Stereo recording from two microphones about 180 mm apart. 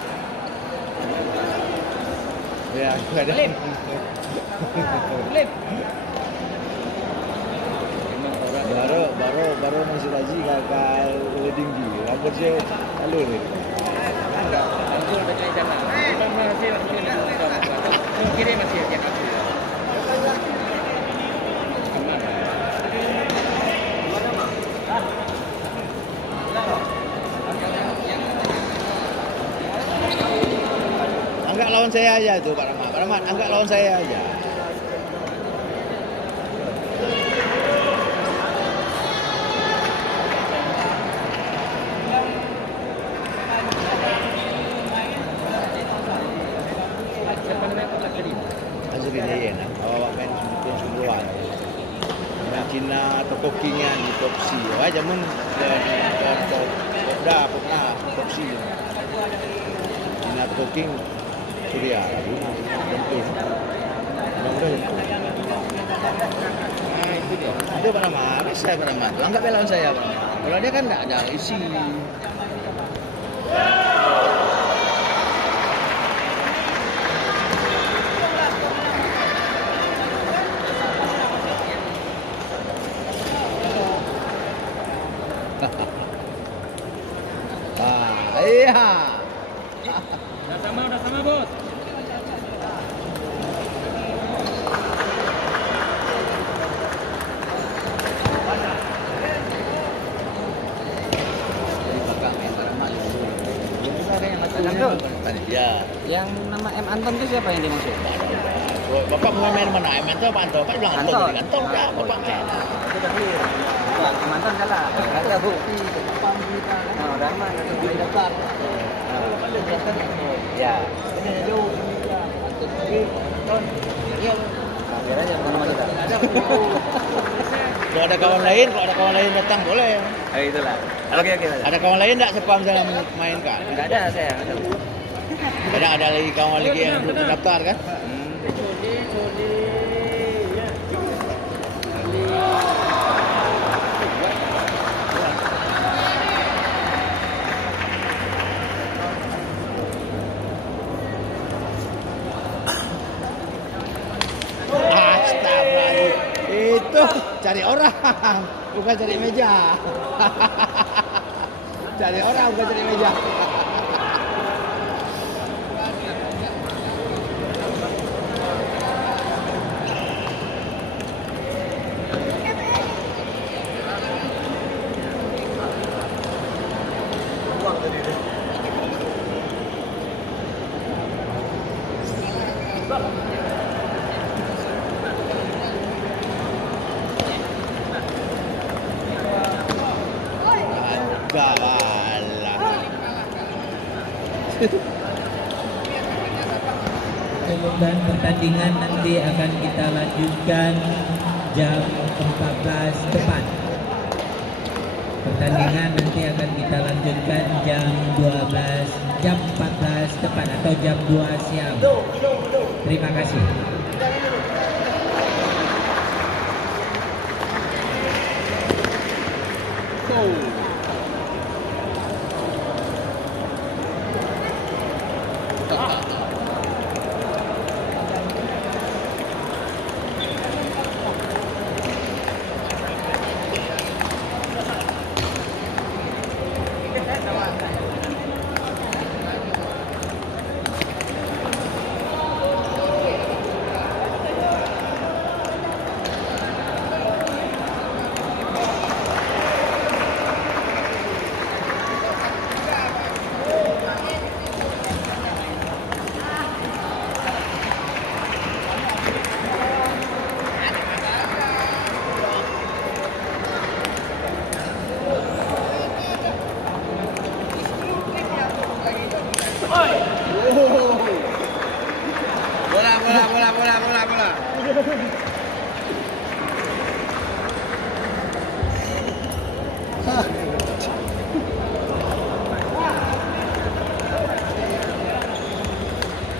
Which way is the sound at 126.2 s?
25° right (ahead or behind).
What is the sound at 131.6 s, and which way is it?
Speech, 45° right (ahead or behind).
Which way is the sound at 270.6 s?
60° right (ahead or behind).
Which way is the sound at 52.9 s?
45° right (ahead or behind).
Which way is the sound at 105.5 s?
50° right (ahead or behind).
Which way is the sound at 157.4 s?
50° right (ahead or behind).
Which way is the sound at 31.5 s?
45° right (ahead or behind).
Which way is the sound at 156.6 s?
50° right (ahead or behind).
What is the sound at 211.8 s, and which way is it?
Speech, 25° right (ahead or behind).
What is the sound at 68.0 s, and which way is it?
A man's voice, 45° right (ahead or behind).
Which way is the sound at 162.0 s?
50° right (ahead or behind).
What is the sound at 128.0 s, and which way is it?
Speech, 45° right (ahead or behind).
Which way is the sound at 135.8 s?
40° right (ahead or behind).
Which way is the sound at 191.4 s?
45° right (ahead or behind).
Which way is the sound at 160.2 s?
45° right (ahead or behind).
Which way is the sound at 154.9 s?
50° right (ahead or behind).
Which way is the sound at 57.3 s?
45° right (ahead or behind).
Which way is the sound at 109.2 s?
50° right (ahead or behind).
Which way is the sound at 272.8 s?
65° right (ahead or behind).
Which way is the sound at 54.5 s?
50° right (ahead or behind).